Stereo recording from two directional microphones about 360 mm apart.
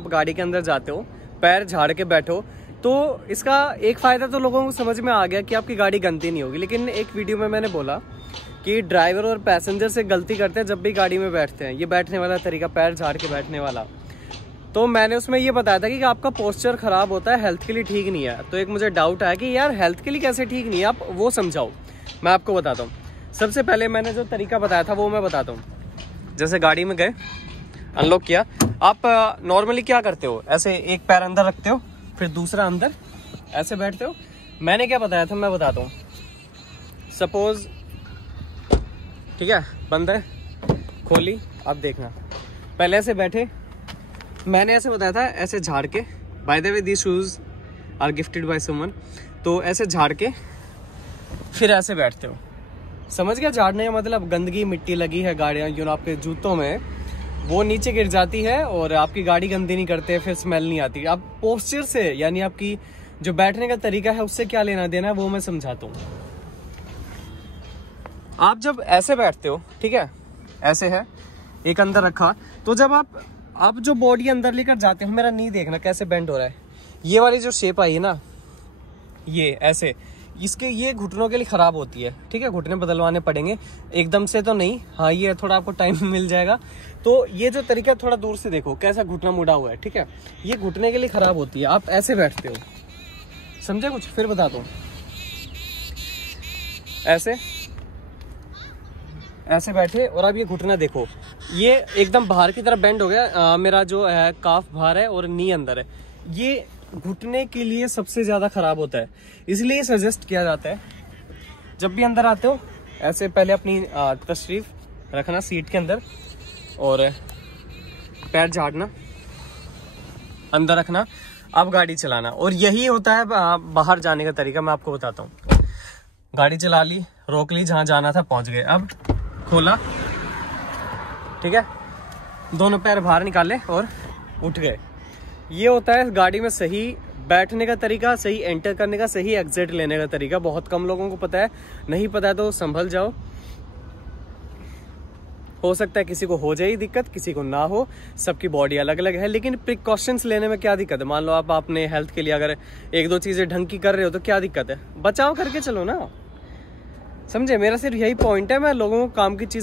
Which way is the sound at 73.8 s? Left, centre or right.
Right.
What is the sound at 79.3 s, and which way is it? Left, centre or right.
Speech, centre.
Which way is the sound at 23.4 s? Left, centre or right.
Centre.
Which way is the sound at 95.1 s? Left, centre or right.
Centre.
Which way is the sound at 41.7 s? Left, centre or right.
Centre.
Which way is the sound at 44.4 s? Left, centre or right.
Right.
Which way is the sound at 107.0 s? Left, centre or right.
Centre.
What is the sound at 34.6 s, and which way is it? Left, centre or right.
Speech, centre.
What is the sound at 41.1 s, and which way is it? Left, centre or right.
Speech, right.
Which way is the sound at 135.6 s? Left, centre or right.
Centre.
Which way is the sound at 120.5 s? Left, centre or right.
Centre.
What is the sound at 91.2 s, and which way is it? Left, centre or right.
Speech, centre.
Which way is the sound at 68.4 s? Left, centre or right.
Centre.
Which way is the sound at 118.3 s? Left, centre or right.
Centre.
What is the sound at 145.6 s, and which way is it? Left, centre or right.
Speech, centre.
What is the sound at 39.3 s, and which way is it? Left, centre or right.
Speech, centre.